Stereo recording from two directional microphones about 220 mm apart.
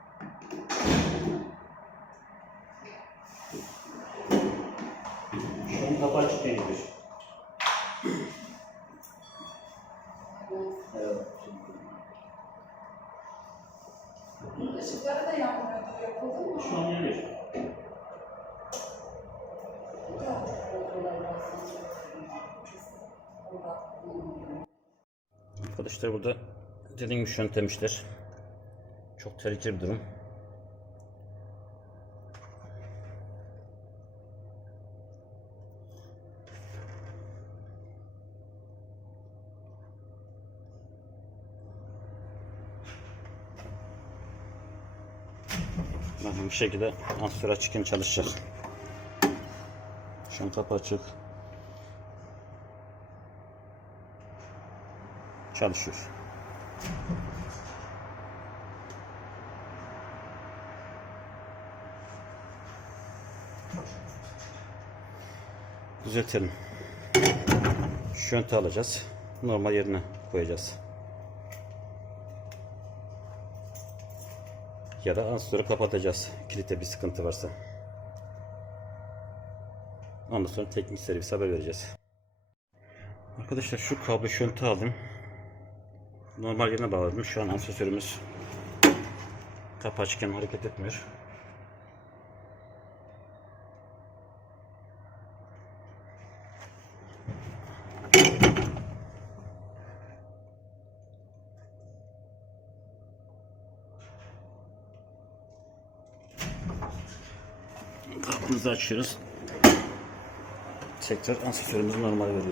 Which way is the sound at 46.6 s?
Centre (ahead or behind).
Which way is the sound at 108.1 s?
5° left (ahead or behind).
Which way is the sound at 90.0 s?
10° left (ahead or behind).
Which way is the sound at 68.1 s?
15° right (ahead or behind).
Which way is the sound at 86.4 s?
5° left (ahead or behind).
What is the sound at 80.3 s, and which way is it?
Speech, 20° right (ahead or behind).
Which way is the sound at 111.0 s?
20° left (ahead or behind).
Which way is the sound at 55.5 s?
15° right (ahead or behind).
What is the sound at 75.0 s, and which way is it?
Speech, 20° right (ahead or behind).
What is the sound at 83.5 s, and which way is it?
A man's voice, 10° left (ahead or behind).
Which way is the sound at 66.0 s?
20° right (ahead or behind).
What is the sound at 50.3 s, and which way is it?
Speech, 25° right (ahead or behind).